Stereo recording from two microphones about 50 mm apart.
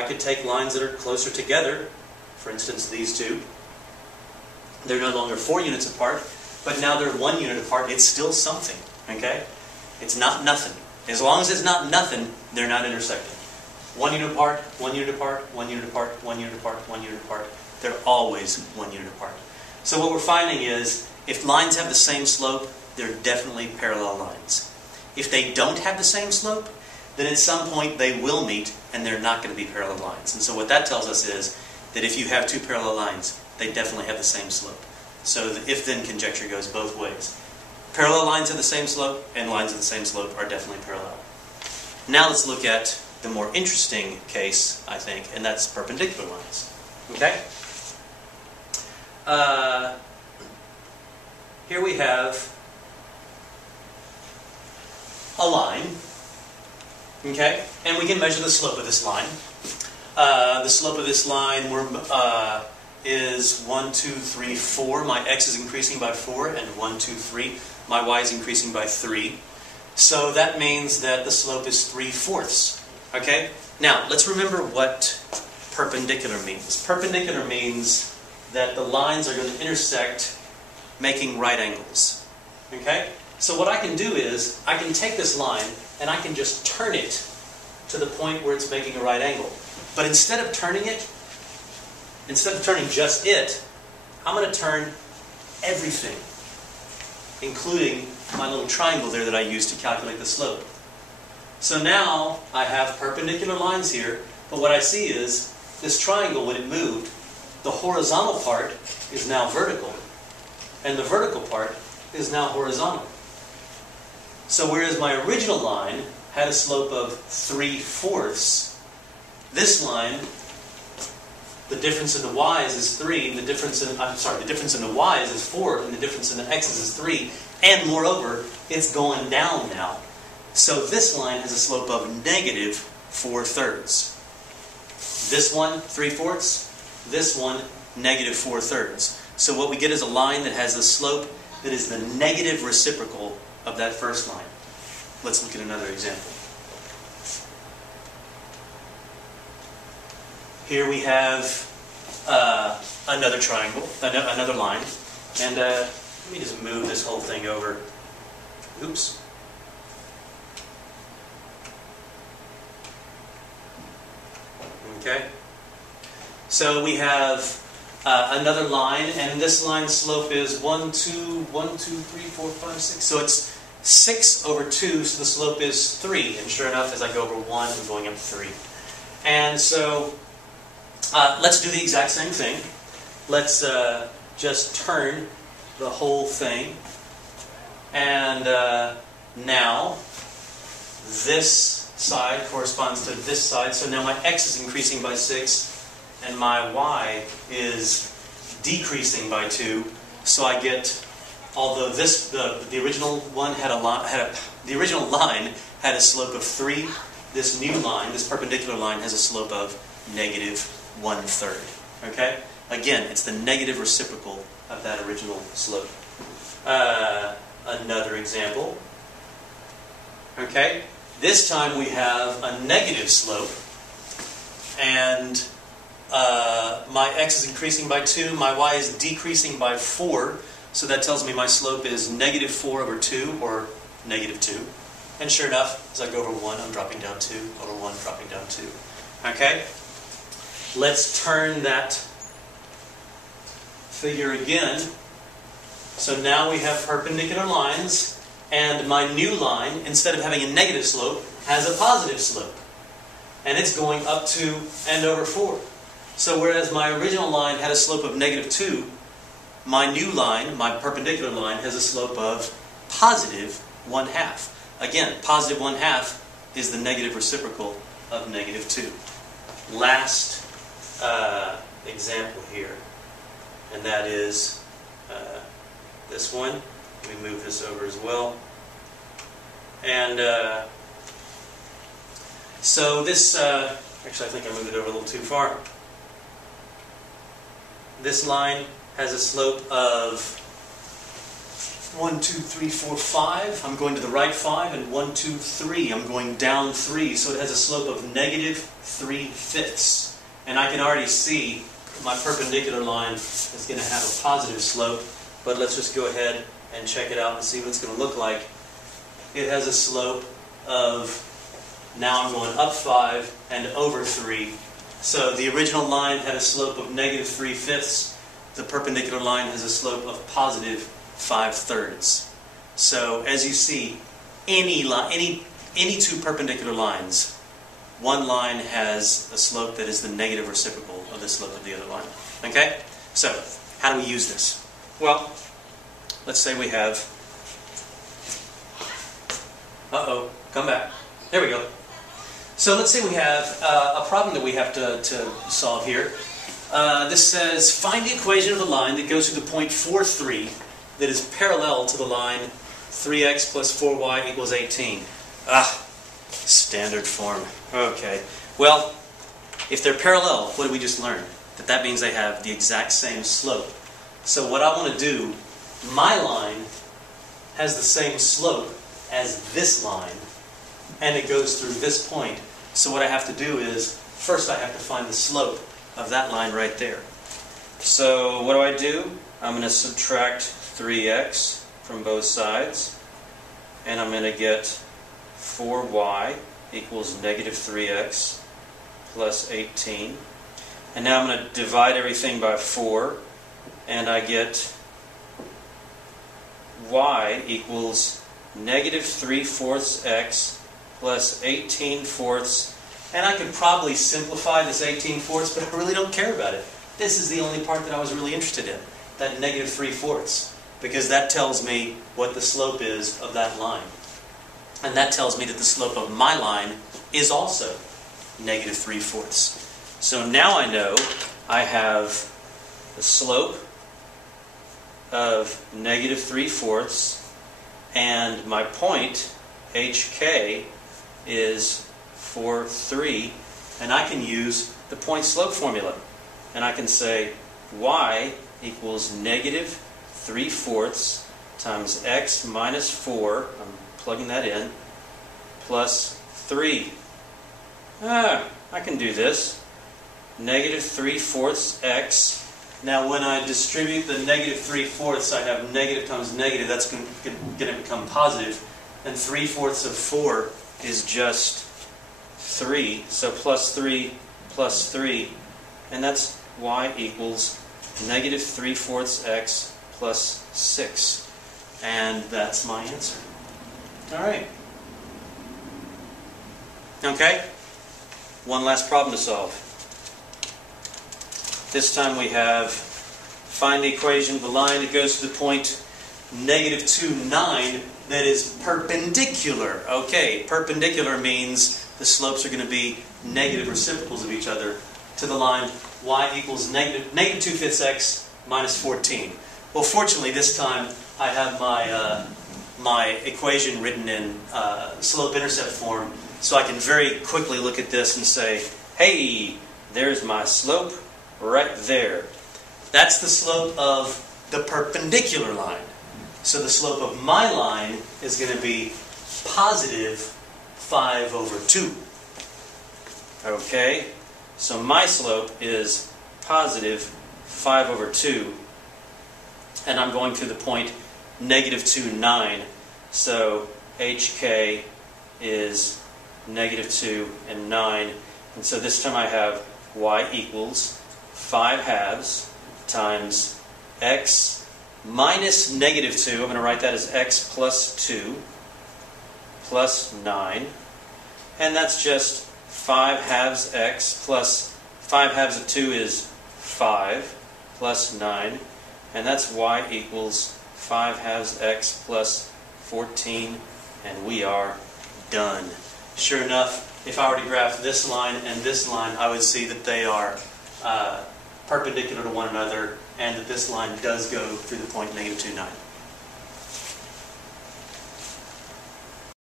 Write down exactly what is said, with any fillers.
I could take lines that are closer together, for instance these two. They're no longer four units apart, but now they're one unit apart. It's still something, okay? It's not nothing. As long as it's not nothing, they're not intersecting. One unit apart, one unit apart, one unit apart, one unit apart, one unit apart. They're always one unit apart. So what we're finding is, if lines have the same slope, they're definitely parallel lines. If they don't have the same slope, then at some point they will meet and they're not going to be parallel lines. And so what that tells us is that if you have two parallel lines, they definitely have the same slope. So the if-then conjecture goes both ways. Parallel lines have the same slope, and lines of the same slope are definitely parallel. Now let's look at the more interesting case, I think, and that's perpendicular lines. Okay? Uh, here we have a line, okay? And we can measure the slope of this line. Uh, the slope of this line we're, uh, is one, two, three, four. My x is increasing by four, and one, two, three. My y is increasing by three. So that means that the slope is three-fourths. Okay? Now, let's remember what perpendicular means. Perpendicular means that the lines are going to intersect making right angles. Okay? So what I can do is, I can take this line and I can just turn it to the point where it's making a right angle. But instead of turning it, instead of turning just it, I'm going to turn everything, including my little triangle there that I used to calculate the slope. So now I have perpendicular lines here, but what I see is this triangle, when it moved, the horizontal part is now vertical, and the vertical part is now horizontal. So whereas my original line had a slope of three-fourths, this line, the difference in the y's is three, the difference in, I'm sorry, the difference in the y's is four, and the difference in the x's is three, and moreover, it's going down now. So this line has a slope of negative four-thirds. This one, three-fourths, this one, negative four-thirds. So what we get is a line that has a slope that is the negative reciprocal of that first line. Let's look at another example. Here we have uh, another triangle, another line, and uh, let me just move this whole thing over. Oops. Okay. So we have uh, another line, and this line slope is one, two, one, two, three, four, five, six. So it's six over two, so the slope is three. And sure enough, as I go over one, I'm going up three. And so uh, let's do the exact same thing. Let's uh, just turn the whole thing. And uh, now this side corresponds to this side. So now my x is increasing by six, and my y is decreasing by two. So I get, although this the the original one had a line, had a the original line had a slope of three. This new line, this perpendicular line, has a slope of negative one third. Okay. Again, it's the negative reciprocal of that original slope. Uh, another example. Okay. This time we have a negative slope, and uh, my x is increasing by two, my y is decreasing by four, so that tells me my slope is negative four over two, or negative two. And sure enough, as I go over one, I'm dropping down two, over one, dropping down two. Okay? Let's turn that figure again. So now we have perpendicular lines, and my new line, instead of having a negative slope, has a positive slope. And it's going up two and over four. So whereas my original line had a slope of negative two, my new line, my perpendicular line, has a slope of positive one half. Again, positive one half is the negative reciprocal of negative two. Last uh, example here, and that is uh, this one. Let me move this over as well. And uh, so this, uh, actually I think I moved it over a little too far. This line has a slope of one, two, three, four, five. I'm going to the right five, and one, two, three. I'm going down three. So it has a slope of negative three fifths. And I can already see my perpendicular line is going to have a positive slope. But let's just go ahead and check it out and see what it's going to look like it has a slope of, now I'm going up five and over three. So the original line had a slope of negative three fifths. The perpendicular line has a slope of positive five thirds. So as you see, any line, any any two perpendicular lines, one line has a slope that is the negative reciprocal of the slope of the other line. Okay? So how do we use this? Well, let's say we have. Uh-oh, come back. There we go. So let's say we have uh, a problem that we have to, to solve here. Uh, this says, find the equation of the line that goes through the point four, three that is parallel to the line three x plus four y equals eighteen. Ah, standard form. Okay. Well, if they're parallel, what did we just learn? That that means they have the exact same slope. So what I want to do, my line has the same slope as this line, and it goes through this point. So what I have to do is, first I have to find the slope of that line right there. So what do I do? I'm going to subtract three x from both sides, and I'm going to get four y equals negative three x plus eighteen. And now I'm going to divide everything by four, and I get y equals negative three fourths x plus eighteen fourths. And I could probably simplify this eighteen fourths, but I really don't care about it. This is the only part that I was really interested in, that negative three fourths, because that tells me what the slope is of that line. And that tells me that the slope of my line is also negative three fourths. So now I know I have the slope of negative three fourths, and my point, H K, is four, three, and I can use the point slope formula. And I can say y equals negative three fourths times x minus four, I'm plugging that in, plus three. Ah, I can do this. Negative three fourths x. Now when I distribute the negative three fourths, I have negative times negative, that's going to become positive. And three fourths of four is just three. So plus three plus three. And that's y equals negative three fourths x plus six. And that's my answer. All right. Okay? One last problem to solve. This time we have, find the equation of the line that goes to the point negative two, nine that is perpendicular. Okay, perpendicular means the slopes are going to be negative reciprocals of each other to the line y equals negative, negative two fifths x minus fourteen. Well, fortunately this time I have my, uh, my equation written in uh, slope-intercept form, so I can very quickly look at this and say, hey, there's my slope right there. That's the slope of the perpendicular line. So the slope of my line is going to be positive five over two. Okay, so my slope is positive five over two, and I'm going through the point negative two, nine. So H K is negative two and nine. And so this time I have y equals five halves times x minus negative two. I'm going to write that as x plus two plus nine. And that's just five halves x plus five halves of two is five plus nine. And that's y equals five halves x plus fourteen. And we are done. Sure enough, if I were to graph this line and this line, I would see that they are uh, perpendicular to one another, and that this line does go through the point negative two, nine.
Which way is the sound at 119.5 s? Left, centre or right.
Centre.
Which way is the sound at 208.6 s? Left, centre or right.
Centre.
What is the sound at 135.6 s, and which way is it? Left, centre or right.
Speech, centre.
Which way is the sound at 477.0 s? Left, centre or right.
Centre.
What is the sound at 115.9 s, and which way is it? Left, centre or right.
Speech, centre.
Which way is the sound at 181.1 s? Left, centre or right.
Centre.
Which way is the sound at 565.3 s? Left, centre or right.
Centre.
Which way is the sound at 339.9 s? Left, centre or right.
Centre.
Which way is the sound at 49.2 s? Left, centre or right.
Centre.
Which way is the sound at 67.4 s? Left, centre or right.
Centre.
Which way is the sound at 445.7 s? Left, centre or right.
Right.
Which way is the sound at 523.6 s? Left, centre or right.
Right.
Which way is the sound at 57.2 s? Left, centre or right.
Centre.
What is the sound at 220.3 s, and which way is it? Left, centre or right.
Speech, centre.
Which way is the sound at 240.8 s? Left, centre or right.
Centre.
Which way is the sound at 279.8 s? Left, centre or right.
Centre.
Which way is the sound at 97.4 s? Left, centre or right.
Centre.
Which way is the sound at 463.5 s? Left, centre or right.
Right.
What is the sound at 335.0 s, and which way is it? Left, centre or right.
Speech, centre.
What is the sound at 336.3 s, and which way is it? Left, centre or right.
Speech, centre.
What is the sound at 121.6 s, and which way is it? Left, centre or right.
Speech, centre.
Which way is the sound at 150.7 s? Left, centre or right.
Centre.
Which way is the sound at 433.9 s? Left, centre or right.
Centre.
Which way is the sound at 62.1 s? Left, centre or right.
Centre.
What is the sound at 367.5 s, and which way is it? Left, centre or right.
Speech, centre.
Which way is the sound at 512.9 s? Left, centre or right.
Centre.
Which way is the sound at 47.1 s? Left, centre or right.
Centre.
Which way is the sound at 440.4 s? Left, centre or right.
Right.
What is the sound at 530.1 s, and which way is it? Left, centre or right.
Speech, right.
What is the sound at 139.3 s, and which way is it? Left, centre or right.
Speech, centre.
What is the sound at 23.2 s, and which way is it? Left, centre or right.
Speech, centre.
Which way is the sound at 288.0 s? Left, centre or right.
Centre.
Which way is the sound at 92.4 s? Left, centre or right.
Centre.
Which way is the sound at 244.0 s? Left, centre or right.
Centre.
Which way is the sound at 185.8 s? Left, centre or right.
Centre.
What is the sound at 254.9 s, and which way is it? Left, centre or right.
A man's voice, centre.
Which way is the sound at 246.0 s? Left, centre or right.
Centre.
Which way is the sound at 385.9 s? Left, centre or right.
Right.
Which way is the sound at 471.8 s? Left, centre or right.
Centre.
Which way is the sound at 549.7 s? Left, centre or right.
Right.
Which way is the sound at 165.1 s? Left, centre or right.
Centre.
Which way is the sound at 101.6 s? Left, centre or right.
Centre.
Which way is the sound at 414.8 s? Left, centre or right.
Centre.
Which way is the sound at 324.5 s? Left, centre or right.
Centre.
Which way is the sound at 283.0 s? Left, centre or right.
Centre.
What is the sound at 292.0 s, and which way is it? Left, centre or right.
Speech, centre.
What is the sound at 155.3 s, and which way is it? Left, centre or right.
Speech, centre.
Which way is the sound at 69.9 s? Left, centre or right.
Centre.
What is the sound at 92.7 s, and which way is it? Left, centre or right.
Speech, centre.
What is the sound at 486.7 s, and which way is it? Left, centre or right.
Speech, centre.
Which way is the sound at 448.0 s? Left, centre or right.
Right.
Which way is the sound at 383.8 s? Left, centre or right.
Centre.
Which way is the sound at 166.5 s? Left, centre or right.
Centre.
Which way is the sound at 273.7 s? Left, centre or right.
Centre.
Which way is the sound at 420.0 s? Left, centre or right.
Centre.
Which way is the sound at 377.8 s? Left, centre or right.
Right.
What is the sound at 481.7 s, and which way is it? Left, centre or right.
Speech, right.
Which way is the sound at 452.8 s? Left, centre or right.
Centre.